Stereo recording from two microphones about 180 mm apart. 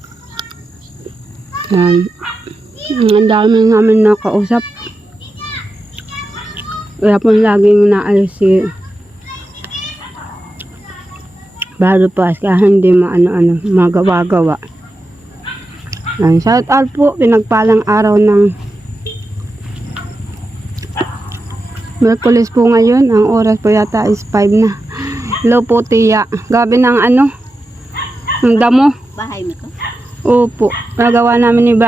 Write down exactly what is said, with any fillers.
Yan. Ang dami namin nakausap. Kaya po laging naalis si Baro Paz kaya hindi maano-ano, magawa-gawa. Yan. Shout out po, pinagpalang araw ng Merkulis po ngayon. Ang oras po yata is five na. Hello po, tiya. Gabi ng ano? Ang damo. Bahay mo to? Opo. Nagawa namin ni Ba.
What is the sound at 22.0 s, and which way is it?
Speech, 15° right (ahead or behind).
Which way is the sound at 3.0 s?
30° right (ahead or behind).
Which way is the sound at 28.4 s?
5° right (ahead or behind).